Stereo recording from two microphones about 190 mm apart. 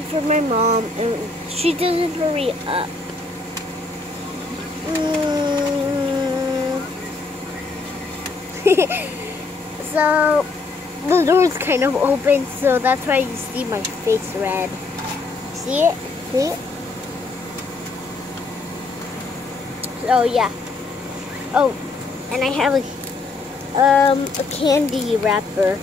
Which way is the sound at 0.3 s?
35° right (ahead or behind).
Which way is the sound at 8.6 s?
15° right (ahead or behind).